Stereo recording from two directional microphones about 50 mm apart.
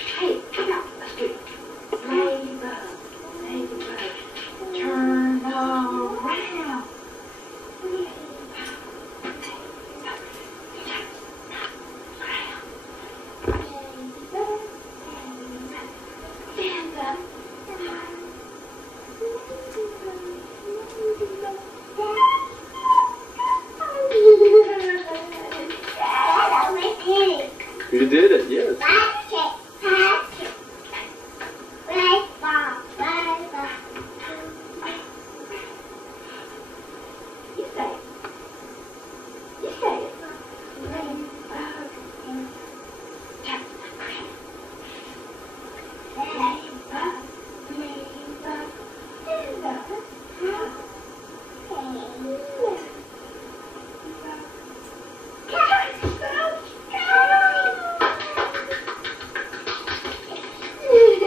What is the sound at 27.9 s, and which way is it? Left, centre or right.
Children playing, left.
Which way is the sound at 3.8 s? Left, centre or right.
Left.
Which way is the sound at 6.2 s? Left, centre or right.
Left.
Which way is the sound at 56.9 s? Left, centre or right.
Left.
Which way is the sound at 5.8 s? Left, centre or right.
Centre.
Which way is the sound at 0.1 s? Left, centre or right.
Left.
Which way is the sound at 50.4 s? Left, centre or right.
Left.